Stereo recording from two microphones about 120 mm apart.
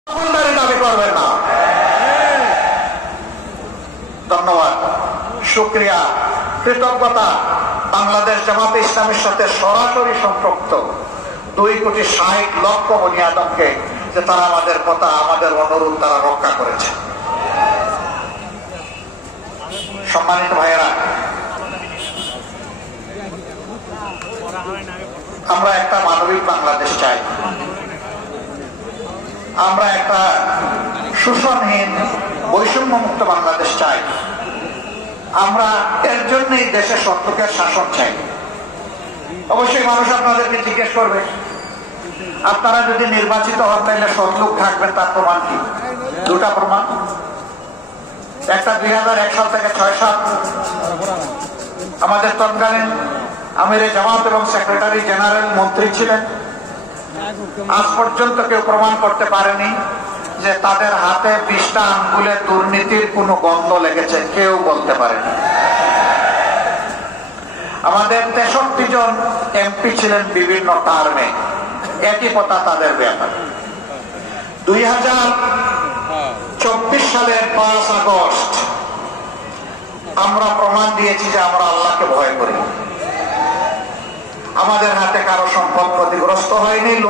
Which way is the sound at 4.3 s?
30° right (ahead or behind).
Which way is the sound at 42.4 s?
25° right (ahead or behind).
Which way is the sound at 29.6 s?
30° right (ahead or behind).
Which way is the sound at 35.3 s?
25° right (ahead or behind).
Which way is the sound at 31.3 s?
25° right (ahead or behind).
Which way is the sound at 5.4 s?
25° right (ahead or behind).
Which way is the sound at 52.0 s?
15° right (ahead or behind).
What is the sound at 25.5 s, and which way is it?
A man's voice, 25° right (ahead or behind).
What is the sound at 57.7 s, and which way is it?
Speech, 15° right (ahead or behind).